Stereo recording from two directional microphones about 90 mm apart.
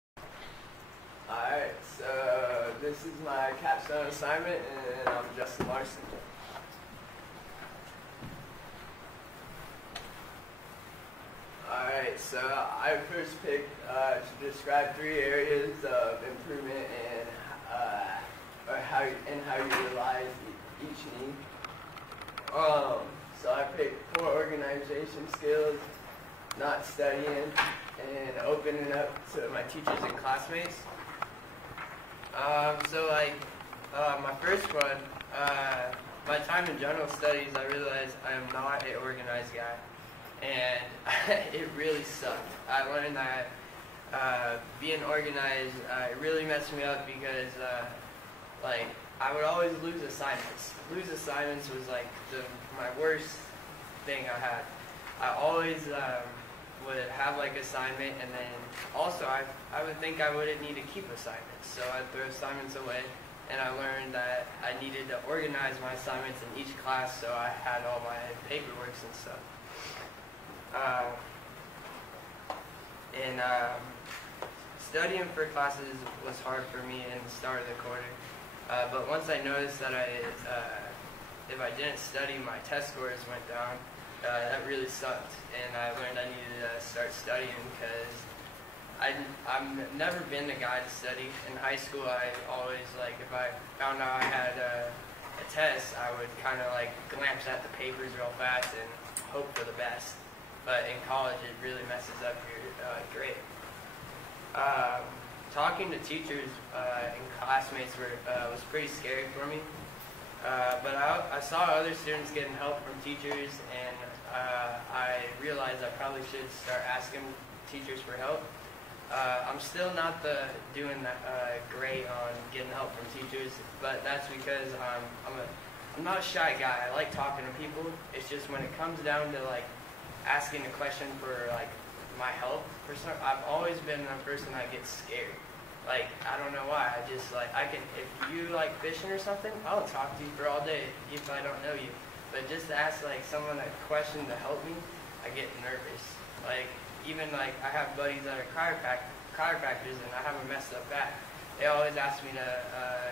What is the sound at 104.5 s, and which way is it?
Speech, 20° left (ahead or behind).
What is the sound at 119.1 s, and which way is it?
Speech, 15° left (ahead or behind).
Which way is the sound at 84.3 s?
15° left (ahead or behind).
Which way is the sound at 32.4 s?
20° left (ahead or behind).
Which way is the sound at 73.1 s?
15° left (ahead or behind).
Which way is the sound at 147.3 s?
10° left (ahead or behind).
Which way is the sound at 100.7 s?
10° left (ahead or behind).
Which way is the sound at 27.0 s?
15° left (ahead or behind).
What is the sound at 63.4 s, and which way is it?
A man's voice, 15° left (ahead or behind).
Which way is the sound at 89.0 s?
10° left (ahead or behind).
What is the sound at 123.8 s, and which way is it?
Speech, 15° left (ahead or behind).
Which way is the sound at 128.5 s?
10° left (ahead or behind).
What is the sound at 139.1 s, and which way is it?
A man's voice, 10° left (ahead or behind).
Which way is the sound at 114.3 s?
15° left (ahead or behind).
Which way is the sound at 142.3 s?
15° left (ahead or behind).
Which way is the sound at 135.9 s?
15° left (ahead or behind).